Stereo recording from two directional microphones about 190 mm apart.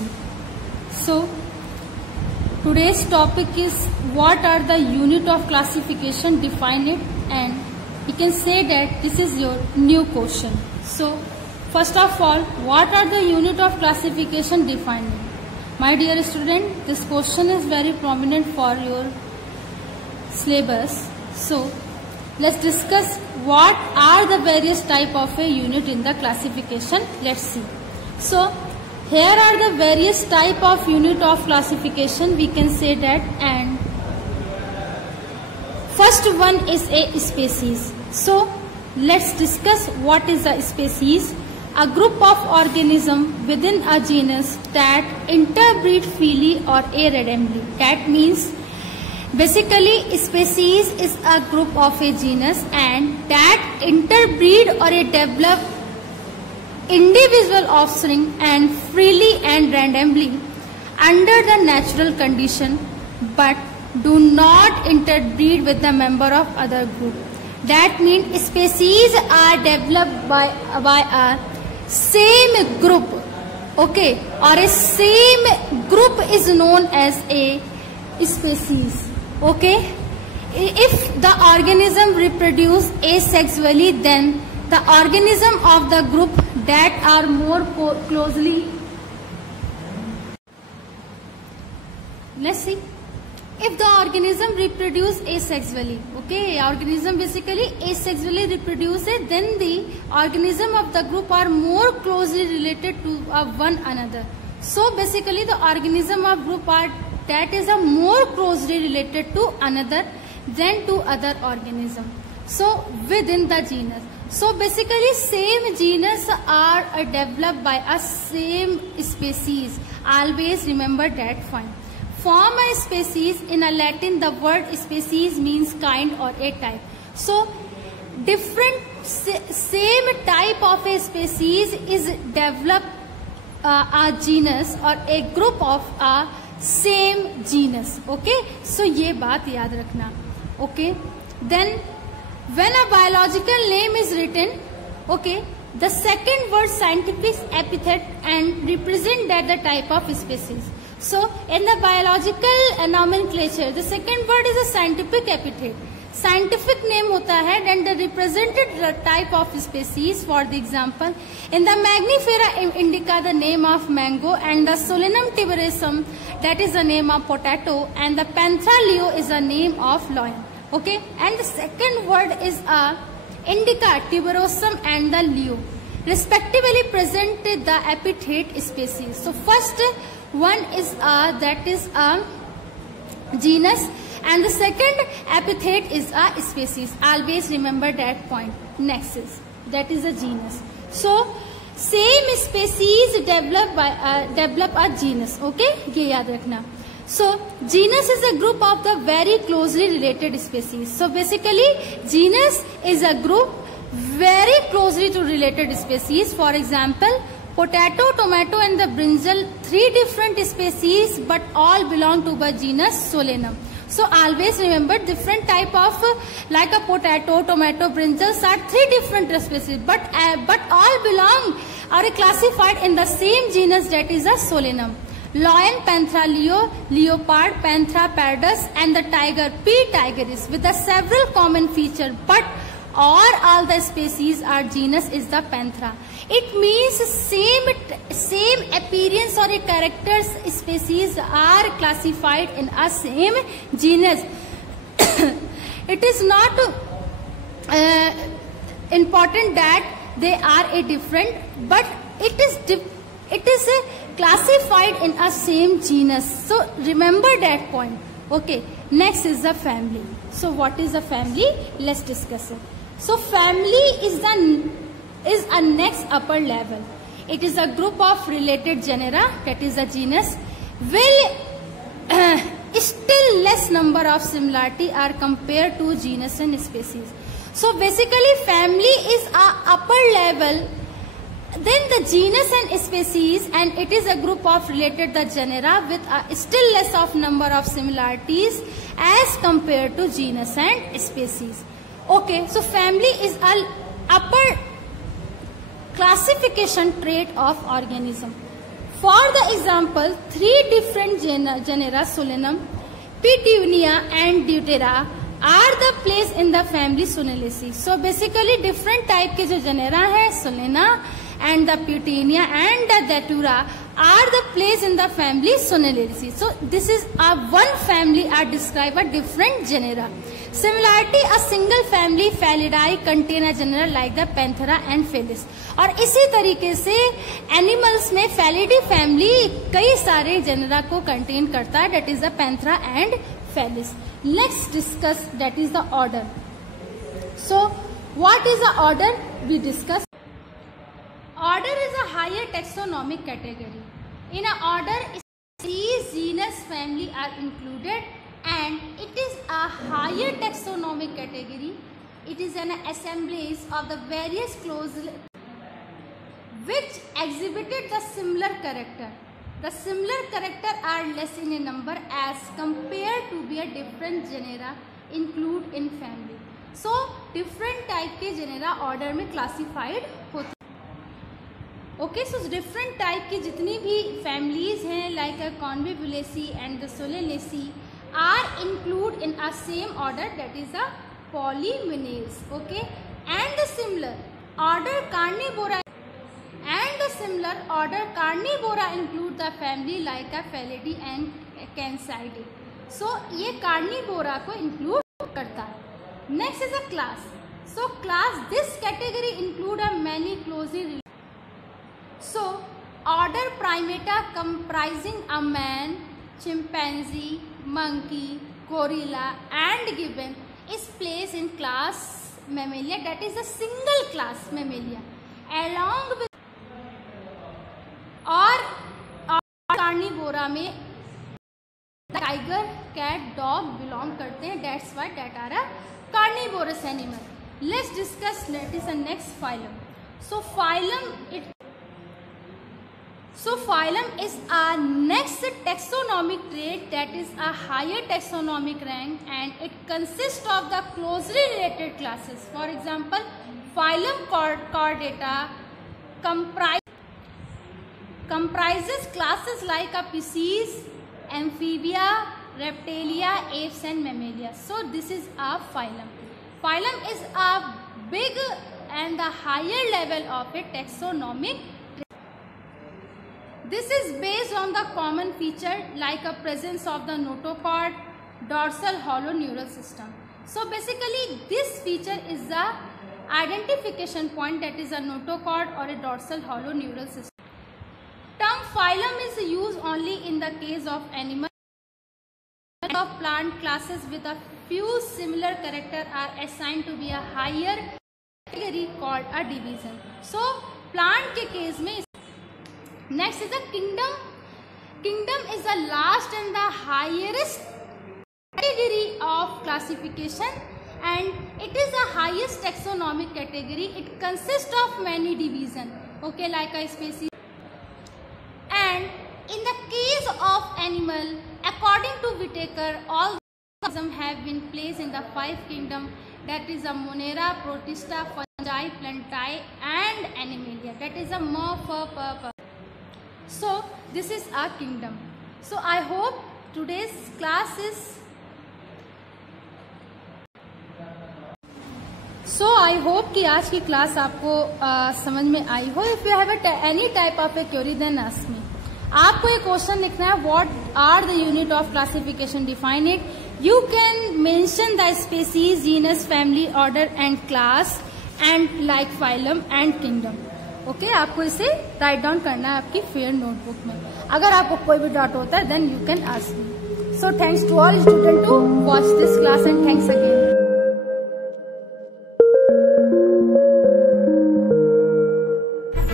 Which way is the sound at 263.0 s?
25° right (ahead or behind).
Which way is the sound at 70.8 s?
30° right (ahead or behind).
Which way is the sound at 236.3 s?
40° right (ahead or behind).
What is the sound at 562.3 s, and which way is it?
Music, centre (ahead or behind).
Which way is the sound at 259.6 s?
40° right (ahead or behind).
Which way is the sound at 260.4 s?
30° right (ahead or behind).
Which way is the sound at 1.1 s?
30° right (ahead or behind).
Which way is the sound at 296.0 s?
40° right (ahead or behind).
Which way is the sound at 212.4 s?
45° right (ahead or behind).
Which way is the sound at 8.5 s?
25° right (ahead or behind).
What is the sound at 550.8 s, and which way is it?
A woman's voice, 15° right (ahead or behind).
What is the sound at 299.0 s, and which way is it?
A woman's voice, 25° right (ahead or behind).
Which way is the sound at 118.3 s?
40° right (ahead or behind).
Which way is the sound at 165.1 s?
40° right (ahead or behind).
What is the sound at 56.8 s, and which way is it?
A woman's voice, 40° right (ahead or behind).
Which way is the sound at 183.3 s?
45° right (ahead or behind).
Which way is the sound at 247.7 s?
45° right (ahead or behind).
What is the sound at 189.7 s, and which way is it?
A woman's voice, 30° right (ahead or behind).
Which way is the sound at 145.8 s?
35° right (ahead or behind).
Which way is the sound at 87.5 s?
10° right (ahead or behind).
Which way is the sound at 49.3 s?
40° right (ahead or behind).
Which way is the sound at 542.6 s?
20° right (ahead or behind).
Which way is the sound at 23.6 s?
25° right (ahead or behind).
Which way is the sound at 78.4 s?
15° right (ahead or behind).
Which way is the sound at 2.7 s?
25° right (ahead or behind).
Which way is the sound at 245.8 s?
45° right (ahead or behind).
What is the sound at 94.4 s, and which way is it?
A woman's voice, 40° right (ahead or behind).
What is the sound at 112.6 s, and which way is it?
A woman's voice, 50° right (ahead or behind).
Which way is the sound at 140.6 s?
40° right (ahead or behind).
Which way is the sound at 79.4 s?
40° right (ahead or behind).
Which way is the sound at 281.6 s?
35° right (ahead or behind).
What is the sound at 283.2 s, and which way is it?
A woman's voice, 40° right (ahead or behind).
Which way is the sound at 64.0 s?
45° right (ahead or behind).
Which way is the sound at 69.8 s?
20° right (ahead or behind).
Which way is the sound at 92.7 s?
35° right (ahead or behind).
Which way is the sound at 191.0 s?
35° right (ahead or behind).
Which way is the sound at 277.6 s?
40° right (ahead or behind).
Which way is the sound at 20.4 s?
30° right (ahead or behind).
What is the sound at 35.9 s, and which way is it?
A woman's voice, 35° right (ahead or behind).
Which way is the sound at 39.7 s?
30° right (ahead or behind).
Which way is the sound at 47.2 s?
35° right (ahead or behind).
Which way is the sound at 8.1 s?
25° right (ahead or behind).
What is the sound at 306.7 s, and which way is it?
A woman's voice, 40° right (ahead or behind).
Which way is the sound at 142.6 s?
45° right (ahead or behind).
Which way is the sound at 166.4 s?
40° right (ahead or behind).